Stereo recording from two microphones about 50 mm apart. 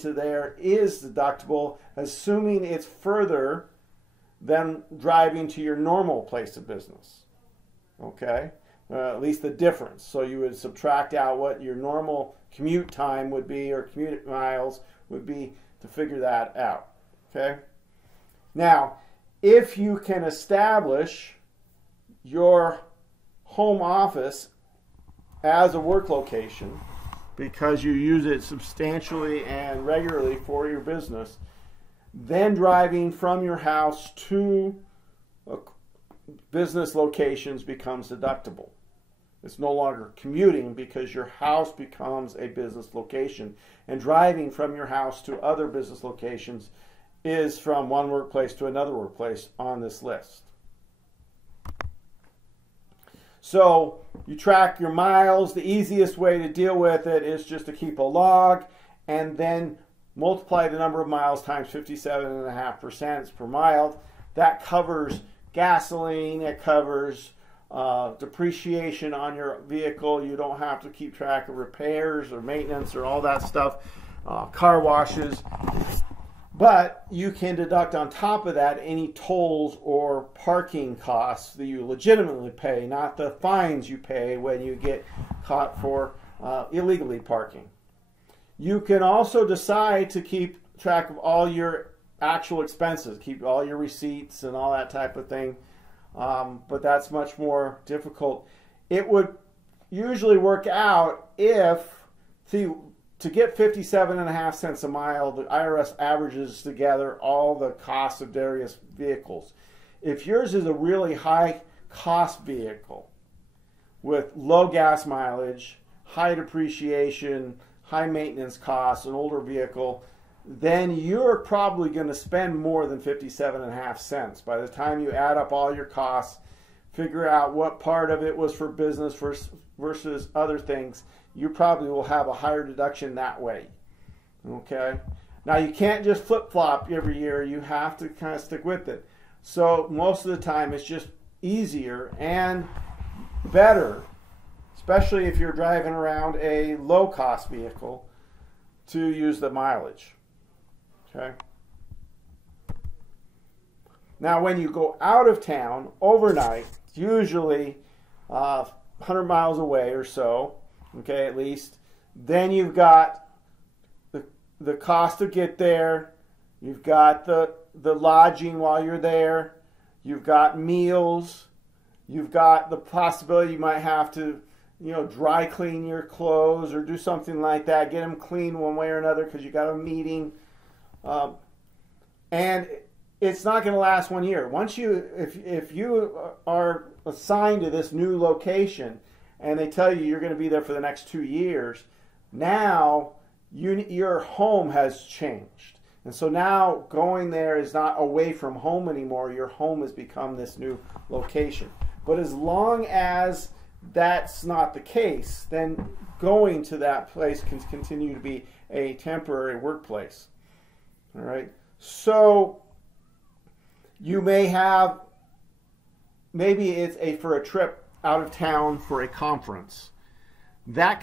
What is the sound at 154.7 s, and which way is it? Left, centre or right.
Speech, centre.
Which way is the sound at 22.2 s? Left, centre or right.
Centre.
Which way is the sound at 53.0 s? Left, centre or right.
Centre.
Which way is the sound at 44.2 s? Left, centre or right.
Centre.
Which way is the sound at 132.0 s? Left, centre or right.
Centre.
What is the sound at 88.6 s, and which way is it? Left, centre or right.
Speech, centre.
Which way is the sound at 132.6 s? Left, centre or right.
Centre.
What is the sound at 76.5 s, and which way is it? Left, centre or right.
Speech, centre.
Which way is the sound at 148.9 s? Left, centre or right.
Centre.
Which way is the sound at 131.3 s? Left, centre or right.
Right.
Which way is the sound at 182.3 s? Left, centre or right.
Centre.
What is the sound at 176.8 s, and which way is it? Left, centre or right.
Speech, centre.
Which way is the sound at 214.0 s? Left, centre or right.
Centre.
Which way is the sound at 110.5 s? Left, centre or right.
Centre.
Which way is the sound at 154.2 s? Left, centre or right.
Centre.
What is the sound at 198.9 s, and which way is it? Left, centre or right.
Speech, centre.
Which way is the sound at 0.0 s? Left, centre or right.
Centre.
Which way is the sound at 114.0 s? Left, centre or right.
Centre.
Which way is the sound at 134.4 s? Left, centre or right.
Centre.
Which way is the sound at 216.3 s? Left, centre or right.
Centre.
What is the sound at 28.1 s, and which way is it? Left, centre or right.
Speech, centre.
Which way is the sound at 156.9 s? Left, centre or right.
Centre.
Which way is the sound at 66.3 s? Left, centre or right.
Centre.